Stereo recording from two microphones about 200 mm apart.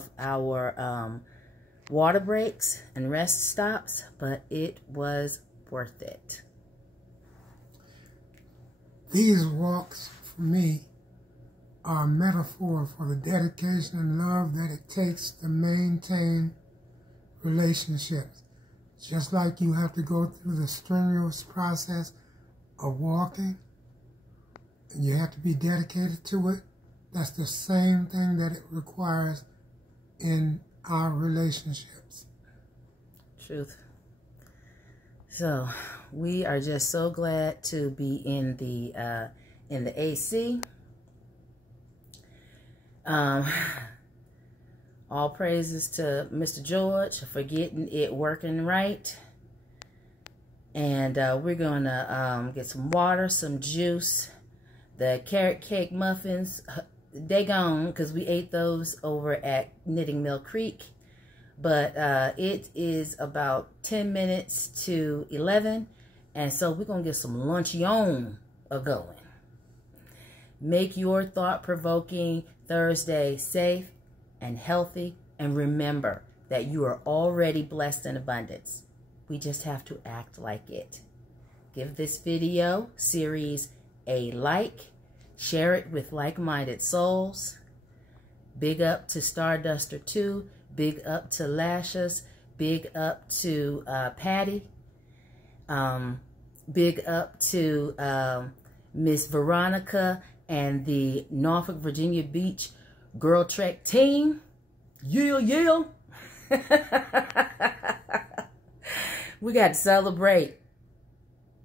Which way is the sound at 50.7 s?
5° left (ahead or behind).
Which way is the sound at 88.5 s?
10° left (ahead or behind).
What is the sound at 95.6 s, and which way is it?
Speech, 10° left (ahead or behind).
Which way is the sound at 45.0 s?
10° left (ahead or behind).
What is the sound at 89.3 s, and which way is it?
Speech, 10° left (ahead or behind).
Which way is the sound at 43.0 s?
10° left (ahead or behind).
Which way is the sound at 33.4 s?
10° left (ahead or behind).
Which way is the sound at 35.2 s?
10° left (ahead or behind).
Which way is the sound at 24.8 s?
20° right (ahead or behind).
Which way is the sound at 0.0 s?
10° left (ahead or behind).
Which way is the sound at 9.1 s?
20° right (ahead or behind).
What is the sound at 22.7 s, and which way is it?
Speech, 20° right (ahead or behind).